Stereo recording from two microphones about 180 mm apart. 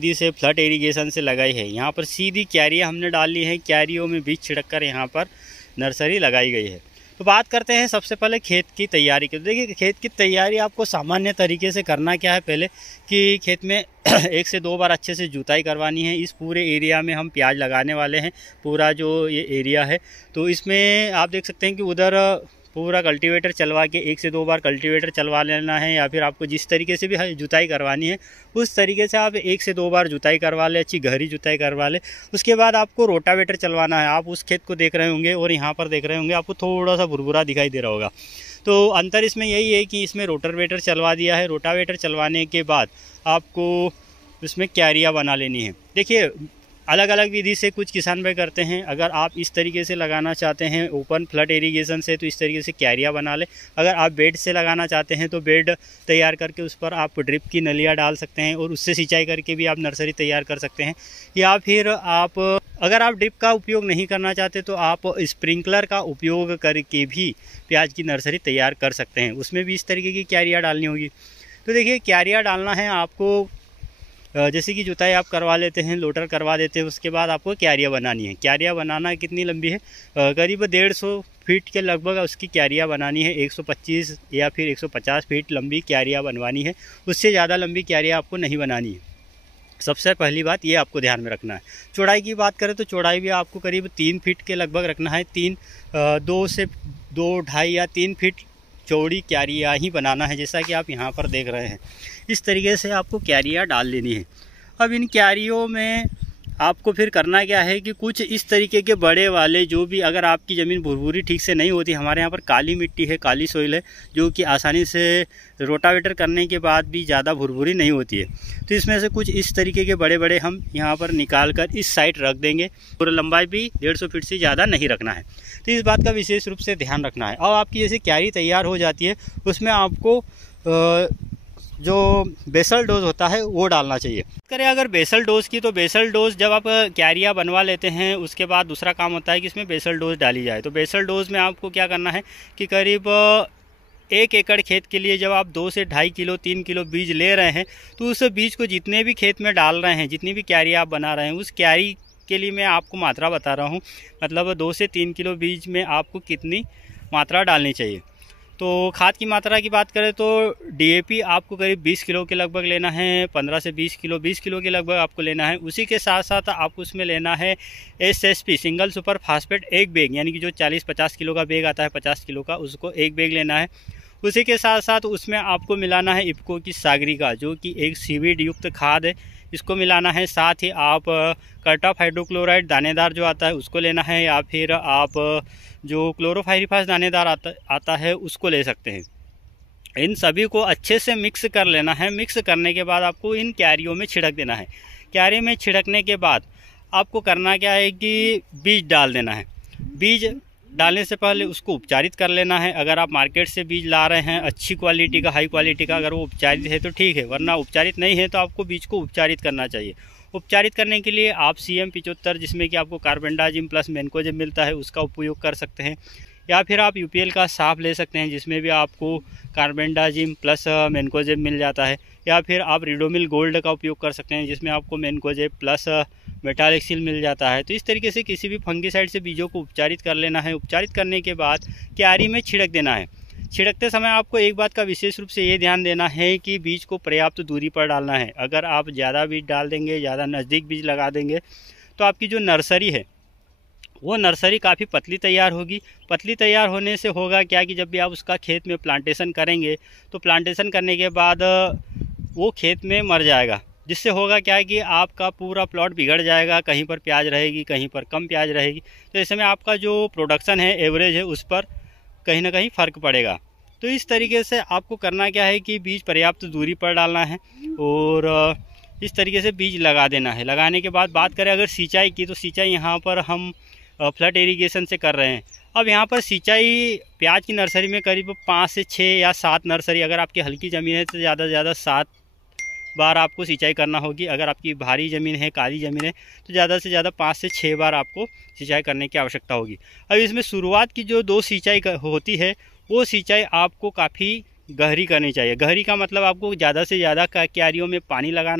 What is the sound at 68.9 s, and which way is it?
Speech, 5° left (ahead or behind).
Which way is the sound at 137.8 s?
Centre (ahead or behind).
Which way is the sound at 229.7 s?
Centre (ahead or behind).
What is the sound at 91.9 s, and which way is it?
Speech, 10° left (ahead or behind).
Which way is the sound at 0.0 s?
5° left (ahead or behind).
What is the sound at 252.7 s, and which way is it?
Speech, 5° left (ahead or behind).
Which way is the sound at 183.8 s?
Centre (ahead or behind).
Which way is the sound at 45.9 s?
5° left (ahead or behind).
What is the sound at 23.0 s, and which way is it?
Speech, 5° left (ahead or behind).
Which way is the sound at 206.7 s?
Centre (ahead or behind).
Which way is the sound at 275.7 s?
Centre (ahead or behind).